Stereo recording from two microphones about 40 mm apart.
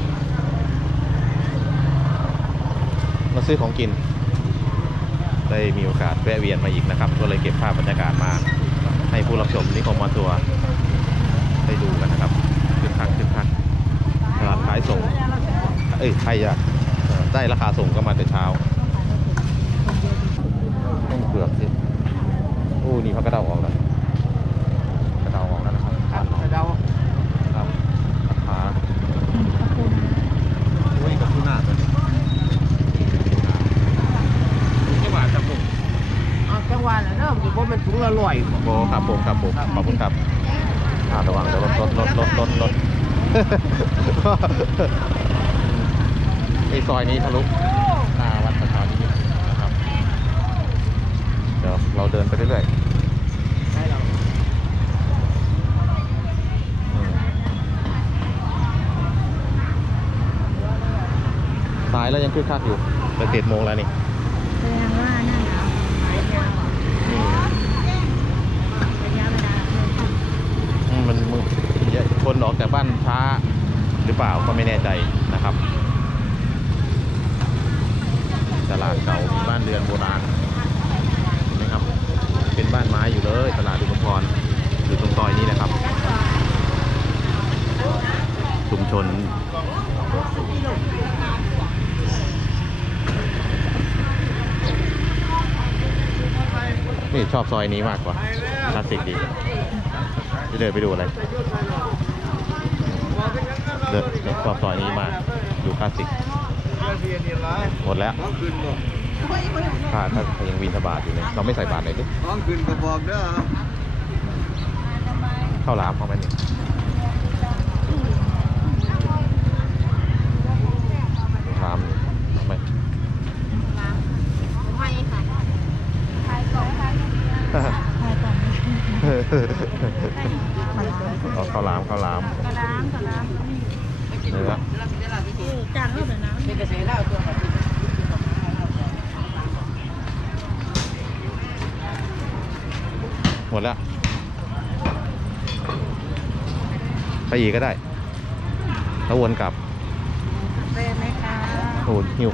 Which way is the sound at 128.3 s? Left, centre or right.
Right.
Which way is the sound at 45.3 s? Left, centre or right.
Right.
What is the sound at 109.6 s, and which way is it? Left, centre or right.
Speech, right.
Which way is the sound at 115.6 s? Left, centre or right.
Centre.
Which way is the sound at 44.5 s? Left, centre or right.
Centre.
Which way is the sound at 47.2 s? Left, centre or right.
Centre.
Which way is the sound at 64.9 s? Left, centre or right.
Right.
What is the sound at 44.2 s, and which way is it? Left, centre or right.
Speech, centre.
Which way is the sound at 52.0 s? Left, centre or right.
Right.